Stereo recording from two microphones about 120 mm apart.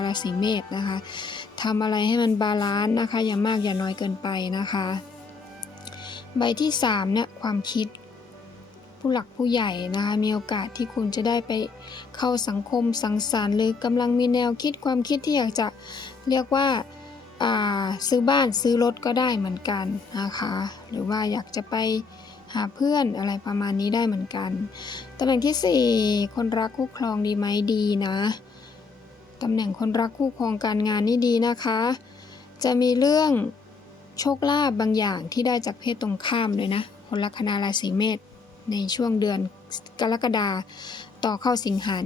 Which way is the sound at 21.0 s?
35° left (ahead or behind).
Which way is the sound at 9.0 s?
35° left (ahead or behind).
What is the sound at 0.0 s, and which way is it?
Speech, 40° left (ahead or behind).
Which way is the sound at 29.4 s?
30° left (ahead or behind).